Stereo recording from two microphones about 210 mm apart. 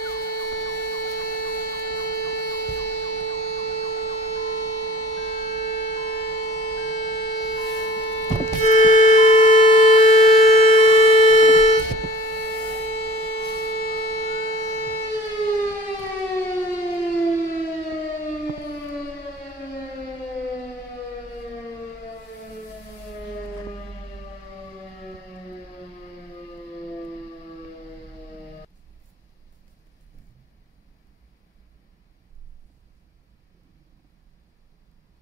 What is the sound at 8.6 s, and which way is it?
Music, 35° left (ahead or behind).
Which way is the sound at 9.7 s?
30° left (ahead or behind).